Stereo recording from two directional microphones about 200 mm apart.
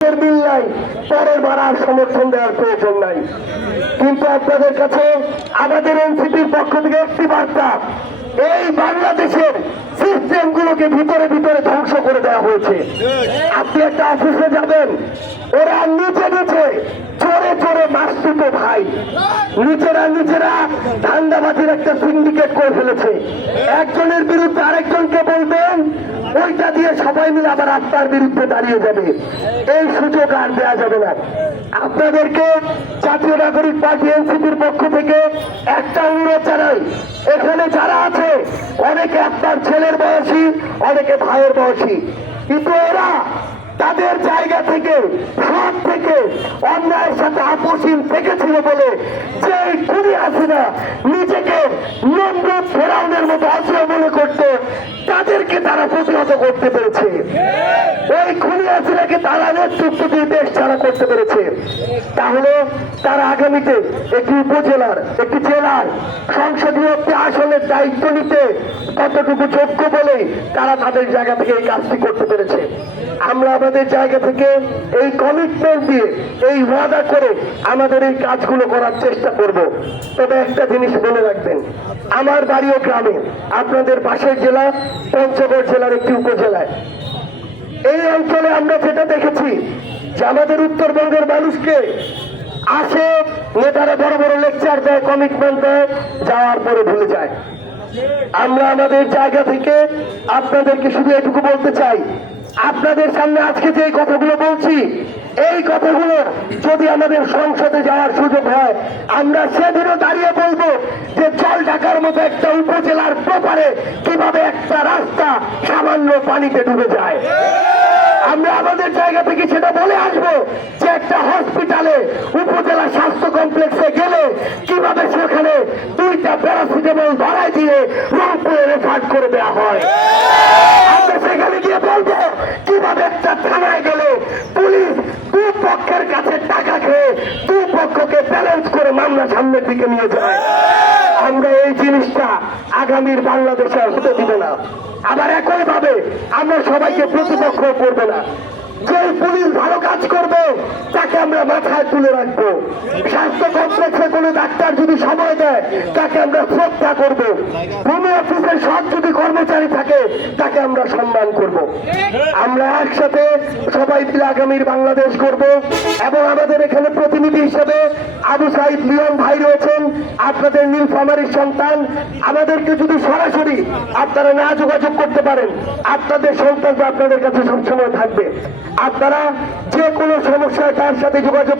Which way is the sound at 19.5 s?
15° right (ahead or behind).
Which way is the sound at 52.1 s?
10° right (ahead or behind).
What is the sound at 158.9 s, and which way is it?
A man's voice, 10° right (ahead or behind).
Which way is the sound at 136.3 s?
15° right (ahead or behind).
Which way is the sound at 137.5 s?
10° right (ahead or behind).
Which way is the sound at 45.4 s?
10° right (ahead or behind).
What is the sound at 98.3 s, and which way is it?
A man's voice, 5° right (ahead or behind).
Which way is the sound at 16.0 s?
25° right (ahead or behind).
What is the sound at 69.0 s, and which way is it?
A man's voice, 10° right (ahead or behind).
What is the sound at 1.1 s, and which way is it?
A man's voice, 15° right (ahead or behind).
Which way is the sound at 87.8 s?
10° right (ahead or behind).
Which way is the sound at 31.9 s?
10° right (ahead or behind).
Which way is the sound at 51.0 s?
10° right (ahead or behind).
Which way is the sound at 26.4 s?
10° right (ahead or behind).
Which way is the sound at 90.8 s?
10° right (ahead or behind).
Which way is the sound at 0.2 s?
15° right (ahead or behind).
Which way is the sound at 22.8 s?
10° right (ahead or behind).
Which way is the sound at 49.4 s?
10° right (ahead or behind).